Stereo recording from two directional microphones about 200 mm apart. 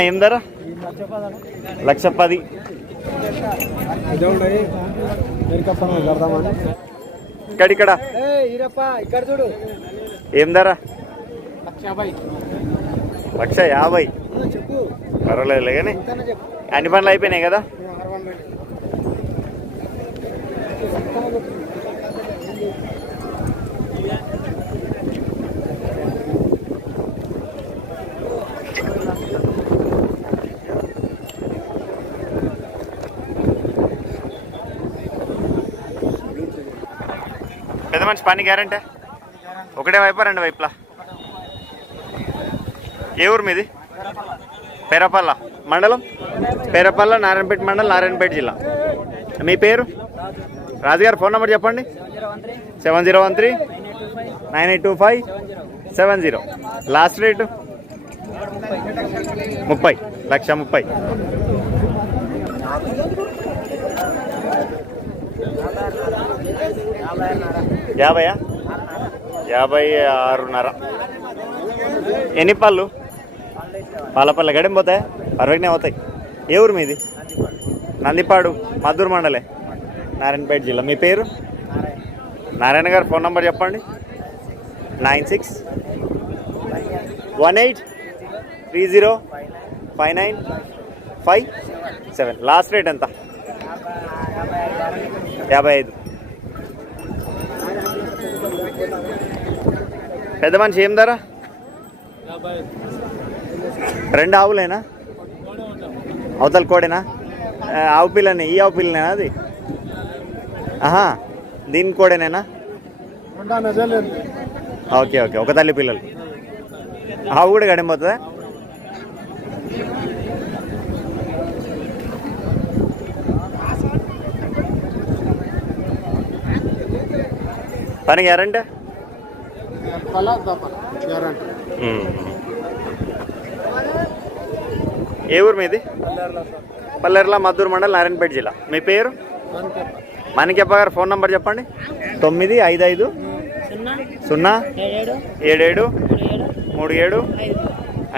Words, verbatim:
ఏం ధర? లక్ష పది. ఇక్కడిక్కడ ఏం ధర? లక్ష యాభై. పర్వాలేదు కానీ అన్ని పనులు అయిపోయినాయి కదా. పెద్ద మంచి పని గ్యారంటీ. ఒకటే వైపా రెండు వైపులా? ఏ ఊరు మీది? పేరపల్ల మండలం? పేరపల్ల నారాయణపేట మండలం, నారాయణపేట జిల్లా. మీ పేరు? రాజుగారు ఫోన్ నెంబర్ చెప్పండి. Seven zero one three nine eight two five seven zero. Last rate ముప్పై. లక్ష ముప్పై. యాభైయా? యాభై ఆరున్నర. ఎన్ని పళ్ళు? పాలపల్ల గడేం పోతాయి? పర్ఫెక్ట్నే పోతాయి. ఏ ఊరు మీది? నందిపాడు మద్దూరు మండలే, నారాయణపేట జిల్లా. మీ పేరు? నారాయణ గారు ఫోన్ నెంబర్ చెప్పండి. Nine six one eight three zero five nine five seven. Last rate ఎంత? యాభై ఐదు. పెద్ద మనిషి ఏం ధర? రెండు ఆవులేనా? అవతల కోడేనా? ఆవు పిల్లని? ఈ ఆవు పిల్లనేనా అది? ఆహా, దీని కోడేనేనా? ఓకే ఓకే, ఒక తల్లి పిల్లలు. ఆవు కూడా గడిపోతుందా? పని గ్యారంటీ? ఏ ఊరు మీది? పల్లెర్ల మద్దూరు మండలం, నారాయణపేట జిల్లా. మీ పేరు? మాణిక్యప్ప గారు ఫోన్ నెంబర్ చెప్పండి. తొమ్మిది ఐదు ఐదు సున్నా ఏడేడు మూడు ఏడు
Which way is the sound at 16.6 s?
5° right (ahead or behind).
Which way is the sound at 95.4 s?
15° right (ahead or behind).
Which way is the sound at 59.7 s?
5° right (ahead or behind).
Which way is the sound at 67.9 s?
10° right (ahead or behind).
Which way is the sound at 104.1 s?
15° right (ahead or behind).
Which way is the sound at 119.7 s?
55° left (ahead or behind).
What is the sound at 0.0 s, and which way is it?
Speech, 5° right (ahead or behind).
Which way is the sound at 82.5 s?
10° right (ahead or behind).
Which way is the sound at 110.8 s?
15° right (ahead or behind).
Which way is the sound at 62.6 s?
10° left (ahead or behind).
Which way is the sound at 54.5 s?
15° right (ahead or behind).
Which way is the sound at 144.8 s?
35° right (ahead or behind).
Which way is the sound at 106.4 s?
15° right (ahead or behind).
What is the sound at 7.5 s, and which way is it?
A man's voice, 10° right (ahead or behind).